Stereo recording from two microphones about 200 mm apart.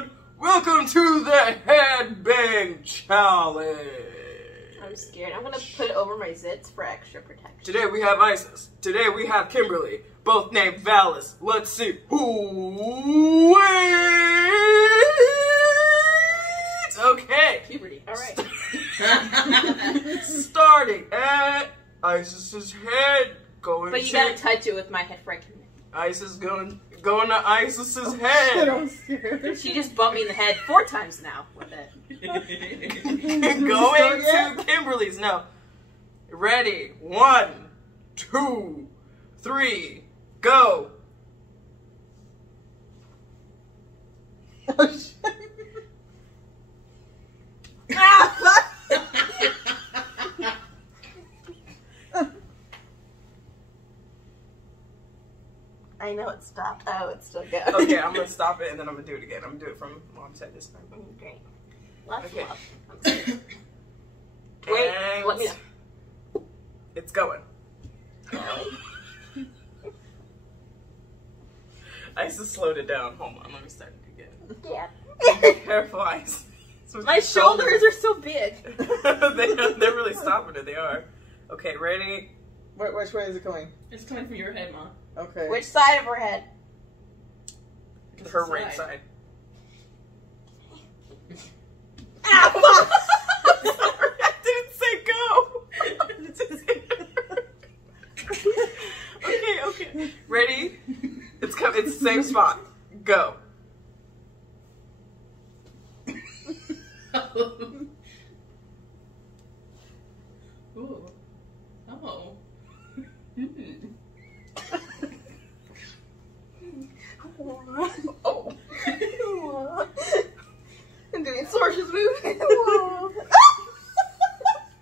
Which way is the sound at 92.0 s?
20° left (ahead or behind).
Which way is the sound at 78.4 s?
5° right (ahead or behind).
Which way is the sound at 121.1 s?
15° left (ahead or behind).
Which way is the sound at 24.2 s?
10° left (ahead or behind).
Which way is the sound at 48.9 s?
50° right (ahead or behind).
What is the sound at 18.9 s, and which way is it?
Speech, 55° right (ahead or behind).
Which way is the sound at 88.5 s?
5° right (ahead or behind).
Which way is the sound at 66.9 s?
5° right (ahead or behind).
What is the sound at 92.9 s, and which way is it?
Laughter, 5° right (ahead or behind).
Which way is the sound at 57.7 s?
5° right (ahead or behind).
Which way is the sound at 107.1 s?
55° right (ahead or behind).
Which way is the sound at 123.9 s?
30° right (ahead or behind).